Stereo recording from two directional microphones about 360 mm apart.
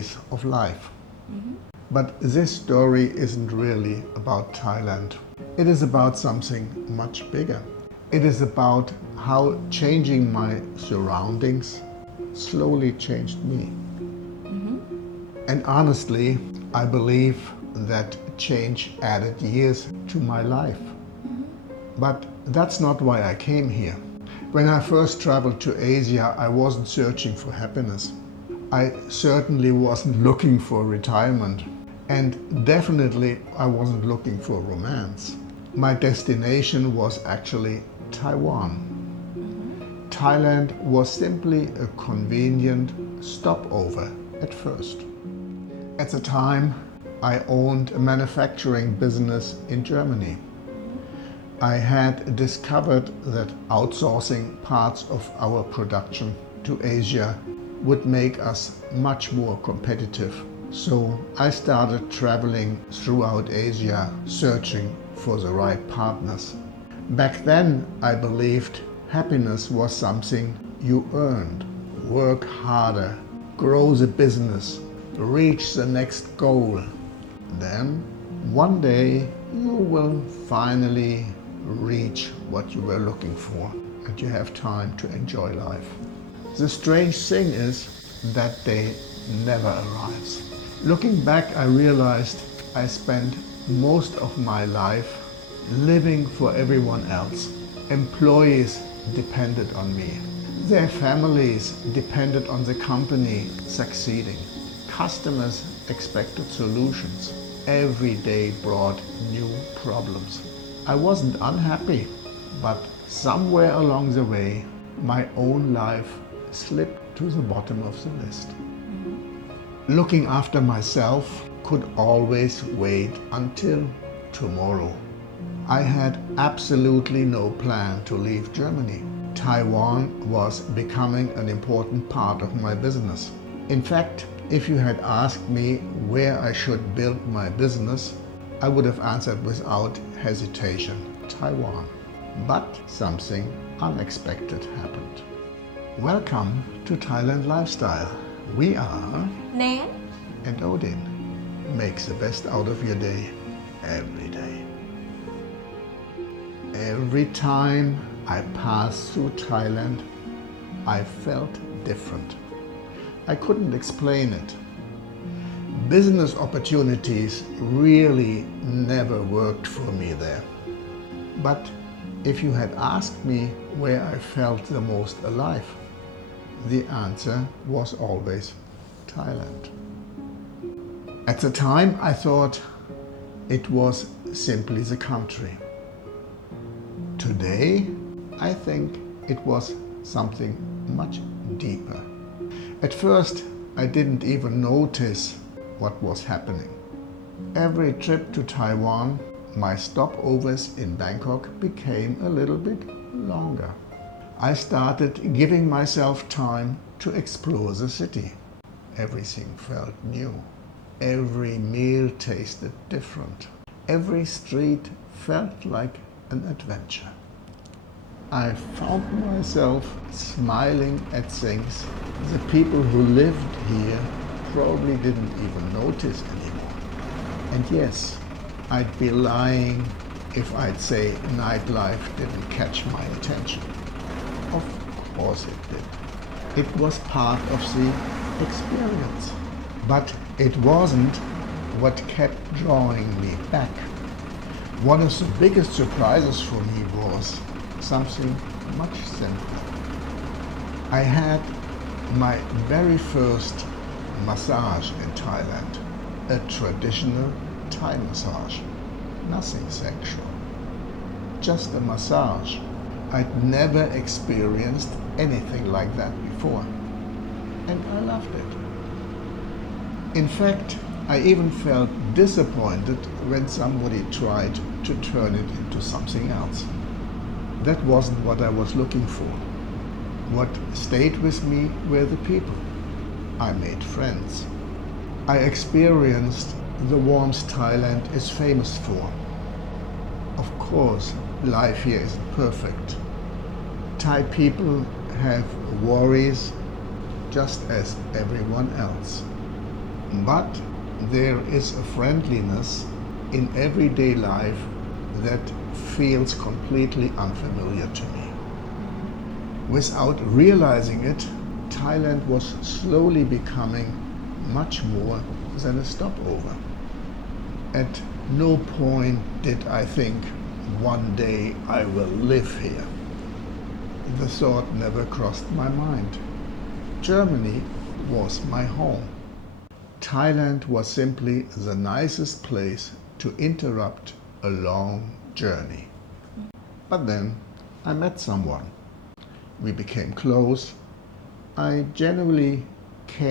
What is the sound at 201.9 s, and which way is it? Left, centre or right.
Speech, left.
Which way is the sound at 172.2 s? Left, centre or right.
Left.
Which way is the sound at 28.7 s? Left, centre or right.
Left.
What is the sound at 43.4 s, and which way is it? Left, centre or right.
Speech, left.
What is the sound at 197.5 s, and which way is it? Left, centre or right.
Speech, left.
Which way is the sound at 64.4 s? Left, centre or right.
Left.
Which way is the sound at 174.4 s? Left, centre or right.
Left.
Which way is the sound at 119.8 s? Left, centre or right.
Left.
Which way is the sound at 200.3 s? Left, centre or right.
Left.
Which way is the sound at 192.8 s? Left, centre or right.
Left.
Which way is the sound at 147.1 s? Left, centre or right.
Left.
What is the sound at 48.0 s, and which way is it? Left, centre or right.
Speech, left.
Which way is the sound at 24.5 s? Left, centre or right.
Left.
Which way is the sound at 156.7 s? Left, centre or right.
Left.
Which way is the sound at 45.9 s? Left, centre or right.
Left.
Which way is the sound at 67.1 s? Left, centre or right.
Left.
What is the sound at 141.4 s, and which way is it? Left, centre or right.
Speech, left.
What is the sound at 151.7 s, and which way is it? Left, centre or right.
Speech, left.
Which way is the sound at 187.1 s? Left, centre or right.
Left.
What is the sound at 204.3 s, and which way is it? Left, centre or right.
Speech, left.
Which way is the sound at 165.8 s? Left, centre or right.
Left.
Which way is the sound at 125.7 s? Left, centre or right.
Left.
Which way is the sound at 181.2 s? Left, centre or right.
Left.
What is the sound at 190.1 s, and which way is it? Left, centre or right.
Speech, left.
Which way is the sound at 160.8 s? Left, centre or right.
Left.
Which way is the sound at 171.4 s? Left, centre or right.
Left.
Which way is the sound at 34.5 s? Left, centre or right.
Left.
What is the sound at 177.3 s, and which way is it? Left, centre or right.
Speech, left.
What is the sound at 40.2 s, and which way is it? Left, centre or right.
Speech, left.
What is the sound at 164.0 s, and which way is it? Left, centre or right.
Speech, left.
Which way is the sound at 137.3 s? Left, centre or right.
Left.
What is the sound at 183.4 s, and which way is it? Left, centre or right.
Speech, left.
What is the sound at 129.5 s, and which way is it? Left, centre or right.
Speech, left.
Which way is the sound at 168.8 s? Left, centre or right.
Left.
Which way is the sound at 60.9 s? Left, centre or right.
Left.